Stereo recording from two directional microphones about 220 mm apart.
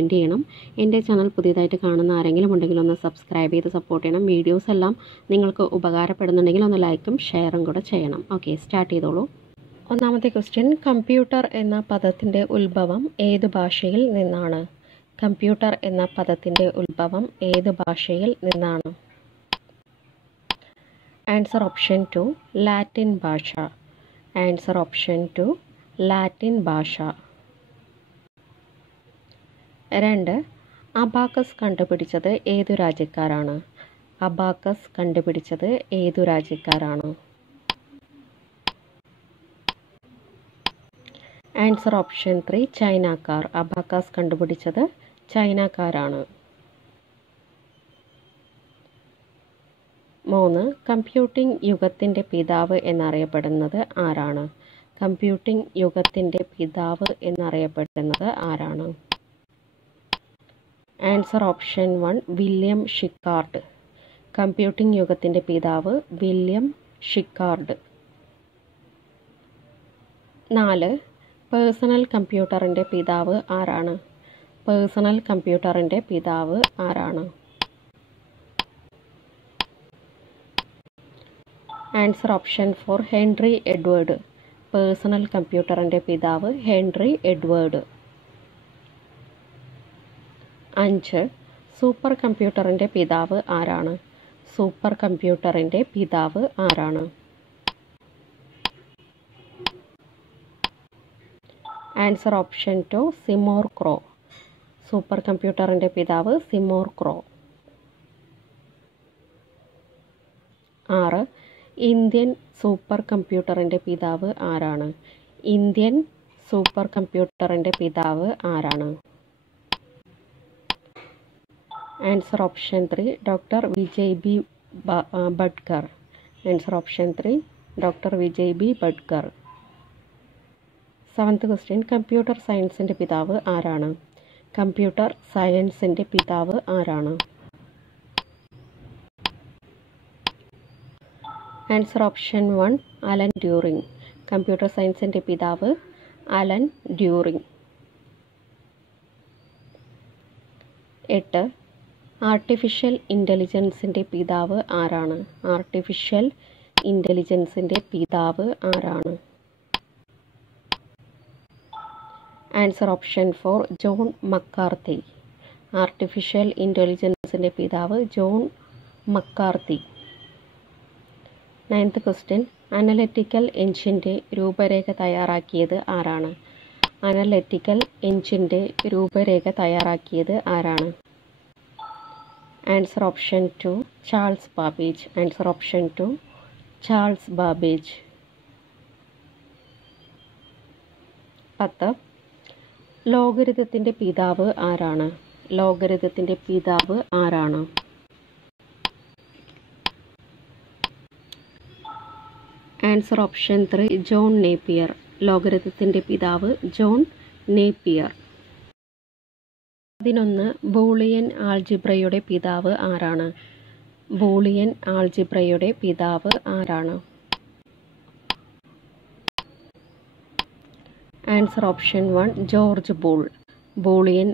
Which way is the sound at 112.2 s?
25° right (ahead or behind).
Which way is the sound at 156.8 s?
Centre (ahead or behind).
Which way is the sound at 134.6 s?
25° right (ahead or behind).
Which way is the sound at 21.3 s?
30° right (ahead or behind).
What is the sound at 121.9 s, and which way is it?
A woman's voice, 25° right (ahead or behind).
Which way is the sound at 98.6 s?
Centre (ahead or behind).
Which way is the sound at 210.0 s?
30° right (ahead or behind).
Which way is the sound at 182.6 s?
25° right (ahead or behind).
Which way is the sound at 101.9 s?
25° right (ahead or behind).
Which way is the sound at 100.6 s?
Centre (ahead or behind).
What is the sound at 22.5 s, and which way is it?
Speech, 30° right (ahead or behind).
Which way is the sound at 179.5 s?
25° right (ahead or behind).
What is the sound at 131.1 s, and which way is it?
A woman's voice, 25° right (ahead or behind).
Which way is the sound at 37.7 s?
Centre (ahead or behind).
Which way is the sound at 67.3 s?
25° right (ahead or behind).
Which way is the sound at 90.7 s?
25° right (ahead or behind).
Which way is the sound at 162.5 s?
25° right (ahead or behind).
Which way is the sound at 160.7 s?
Centre (ahead or behind).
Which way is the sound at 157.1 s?
25° right (ahead or behind).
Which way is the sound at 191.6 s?
25° right (ahead or behind).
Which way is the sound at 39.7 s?
Centre (ahead or behind).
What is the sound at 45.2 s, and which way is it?
Speech, 25° right (ahead or behind).